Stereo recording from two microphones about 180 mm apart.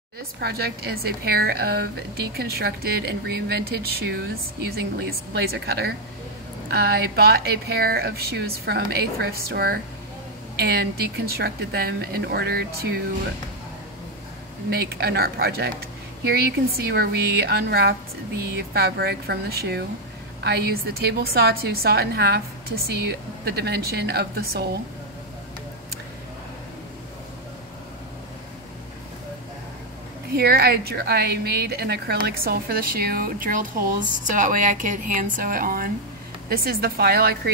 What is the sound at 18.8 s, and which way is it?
A woman's voice, 60° right (ahead or behind).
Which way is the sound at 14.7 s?
65° right (ahead or behind).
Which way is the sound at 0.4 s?
60° right (ahead or behind).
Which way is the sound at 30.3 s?
60° right (ahead or behind).